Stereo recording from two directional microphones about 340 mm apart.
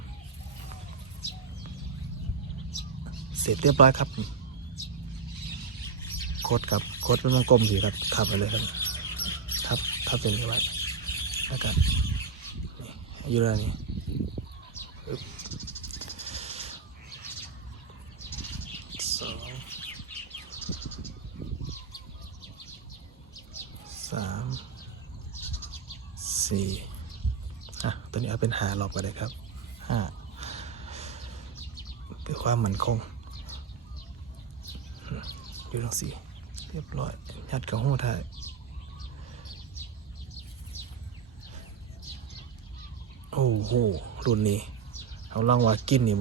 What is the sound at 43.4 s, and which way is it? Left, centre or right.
Speech, right.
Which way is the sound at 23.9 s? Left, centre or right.
Centre.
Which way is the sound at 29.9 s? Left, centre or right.
Centre.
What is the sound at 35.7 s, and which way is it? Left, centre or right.
Speech, centre.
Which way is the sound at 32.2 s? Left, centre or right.
Centre.